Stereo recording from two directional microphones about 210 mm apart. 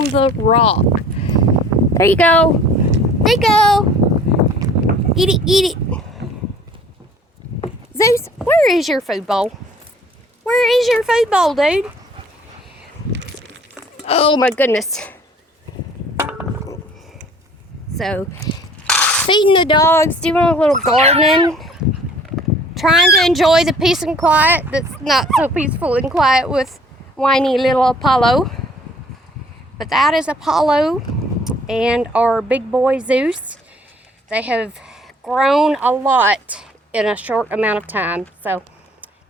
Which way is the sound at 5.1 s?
Centre (ahead or behind).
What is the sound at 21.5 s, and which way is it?
Dog, centre (ahead or behind).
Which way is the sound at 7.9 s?
15° left (ahead or behind).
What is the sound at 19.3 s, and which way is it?
Speech, 20° left (ahead or behind).